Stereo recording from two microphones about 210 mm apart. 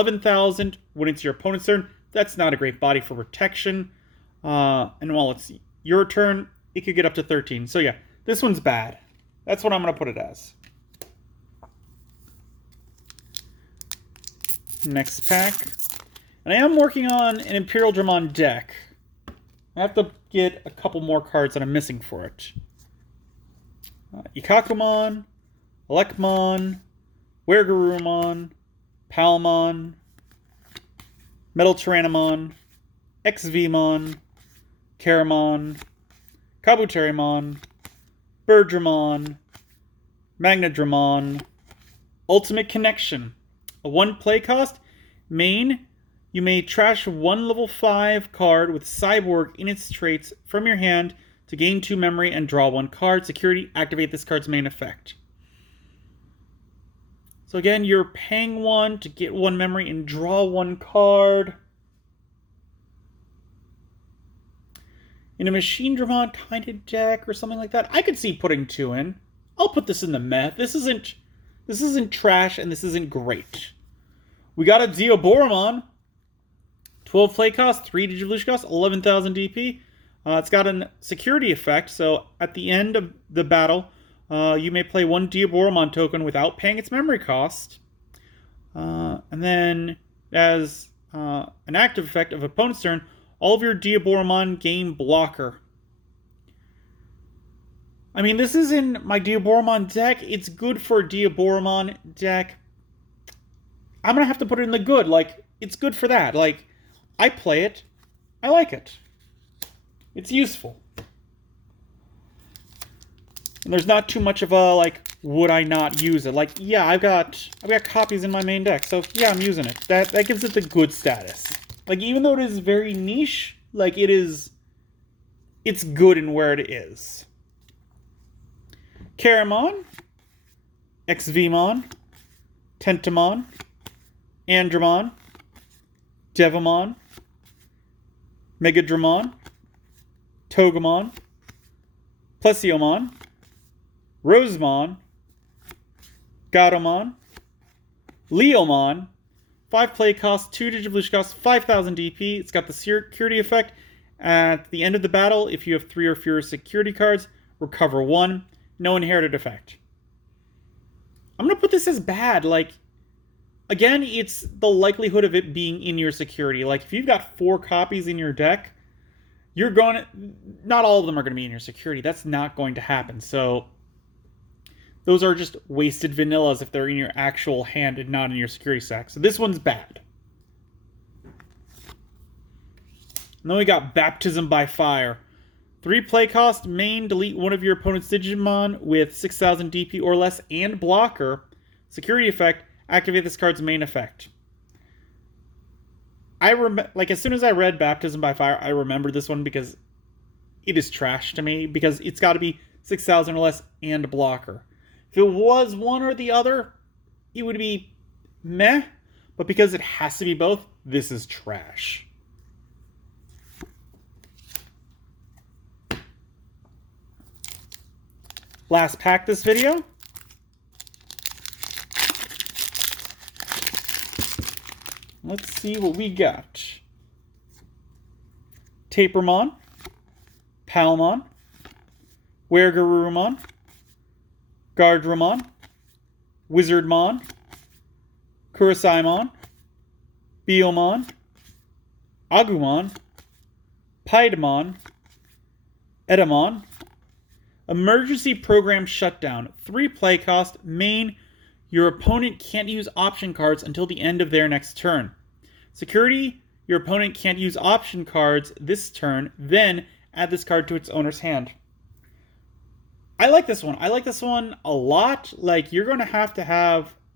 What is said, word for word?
eleven thousand when it's your opponent's turn. That's not a great body for protection. Uh, and while it's your turn, it could get up to thirteen. So yeah, this one's bad. That's what I'm going to put it as. Next pack. And I am working on an Imperial Dramon deck. I have to get a couple more cards that I'm missing for it. Uh, Ikakumon, Elecmon, Wergarurumon, Palmon, Metal Tyrannomon, Xvmon, Caramon, Kabuterimon, Birdramon, Magnadramon, Ultimate Connection. A one play cost. Main, you may trash one level five card with Cyborg in its traits from your hand to gain two memory and draw one card. Security, activate this card's main effect. So again, you're paying one to get one memory and draw one card. In a Machine Dramon kind of deck or something like that, I could see putting two in. I'll put this in the meh. This isn't, this isn't trash and this isn't great. We got a Zeoboromon. twelve play cost, three Digivolution cost, eleven thousand D P. Uh, it's got a security effect, so at the end of the battle, uh, you may play one Zeoboromon token without paying its memory cost. Uh, and then, as uh, an active effect of opponent's turn, all of your Zeoboromon gain blocker. I mean, this is in my Zeoboromon deck. It's good for a Zeoboromon deck. I'm going to have to put it in the good. Like, it's good for that. Like, I play it. I like it. It's useful. And there's not too much of a, like, would I not use it? Like, yeah, I've got I've got copies in my main deck, so yeah, I'm using it. That that gives it the good status. Like, even though it is very niche, like, it is, it's good in where it is. Caramon, Xvmon, Tentomon, Andromon, Devamon, Megadramon, Togemon, Plesiomon, Rosemon, Gatomon, Leomon. five play cost, two Digivolution cost, five thousand D P. It's got the security effect. At the end of the battle, if you have three or fewer security cards, recover one. No inherited effect. I'm going to put this as bad. Like, again, it's the likelihood of it being in your security. Like, if you've got four copies in your deck, you're going to... Not all of them are going to be in your security. That's not going to happen. So, those are just wasted vanillas if they're in your actual hand and not in your security stack. So, this one's bad. And then we got Baptism by Fire. Three play cost, main, delete one of your opponent's Digimon with six thousand D P or less and blocker. Security effect, activate this card's main effect. I rem like as soon as I read Baptism by Fire, I remembered this one because it is trash to me because it's got to be six thousand or less and blocker. If it was one or the other, it would be meh, but because it has to be both, this is trash. Last pack this video. Let's see what we got. Tapermon, Palmon, Wergarurumon, Gardramon, Wizardmon, Kurisaimon, Biomon, Agumon, Paidamon, Edamon. Emergency Program Shutdown. Three play cost. Main. Your opponent can't use option cards until the end of their next turn. Security. Your opponent can't use option cards this turn. Then add this card to its owner's hand. I like this one. I like this one a lot. Like, you're going to have to have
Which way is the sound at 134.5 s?
30° left (ahead or behind).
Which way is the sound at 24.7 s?
30° left (ahead or behind).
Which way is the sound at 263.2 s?
35° left (ahead or behind).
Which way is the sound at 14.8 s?
25° left (ahead or behind).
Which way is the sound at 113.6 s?
35° left (ahead or behind).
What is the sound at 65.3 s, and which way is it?
Speech, 25° left (ahead or behind).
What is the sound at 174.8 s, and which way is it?
A man's voice, 25° left (ahead or behind).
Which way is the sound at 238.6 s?
30° left (ahead or behind).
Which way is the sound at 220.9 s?
Centre (ahead or behind).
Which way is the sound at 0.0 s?
30° left (ahead or behind).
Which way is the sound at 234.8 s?
30° left (ahead or behind).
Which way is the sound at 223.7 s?
15° left (ahead or behind).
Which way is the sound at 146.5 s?
35° left (ahead or behind).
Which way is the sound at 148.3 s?
35° left (ahead or behind).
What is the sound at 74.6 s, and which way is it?
Speech, 20° left (ahead or behind).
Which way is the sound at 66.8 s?
25° left (ahead or behind).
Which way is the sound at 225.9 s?
30° left (ahead or behind).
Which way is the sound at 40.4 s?
35° left (ahead or behind).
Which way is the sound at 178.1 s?
30° left (ahead or behind).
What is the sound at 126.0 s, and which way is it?
Speech, 35° left (ahead or behind).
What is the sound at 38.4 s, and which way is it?
Speech, 35° left (ahead or behind).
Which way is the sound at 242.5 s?
30° left (ahead or behind).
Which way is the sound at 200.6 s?
25° left (ahead or behind).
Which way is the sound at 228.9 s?
25° left (ahead or behind).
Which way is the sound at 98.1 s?
25° left (ahead or behind).